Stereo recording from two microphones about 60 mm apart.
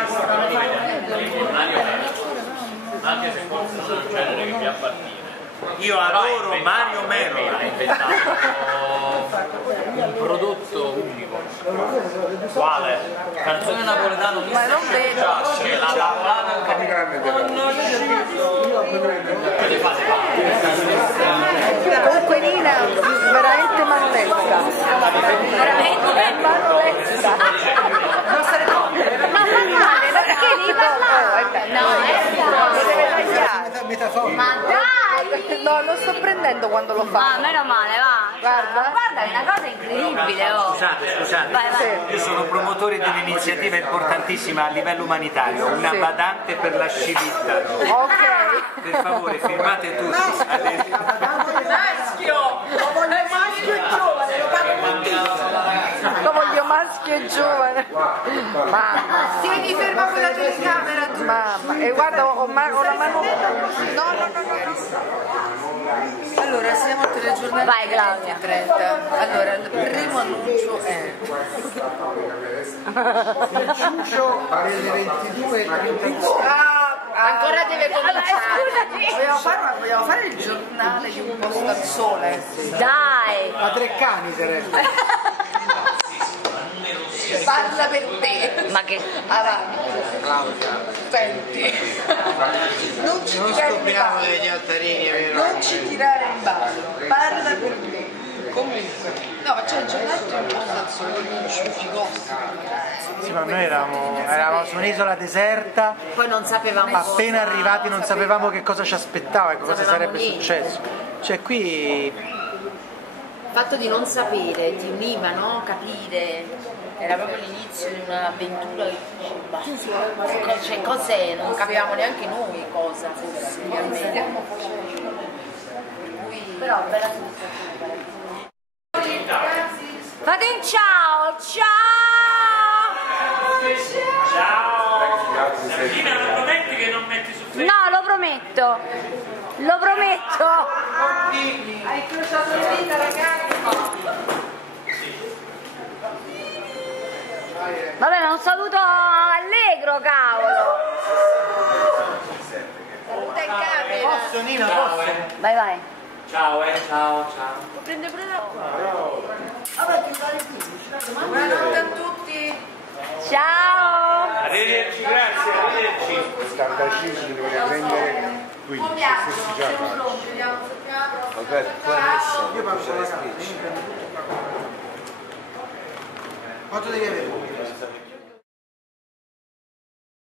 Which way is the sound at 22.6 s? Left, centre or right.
Right.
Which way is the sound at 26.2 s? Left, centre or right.
Right.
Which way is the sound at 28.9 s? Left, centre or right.
Right.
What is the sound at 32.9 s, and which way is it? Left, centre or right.
Chatter, right.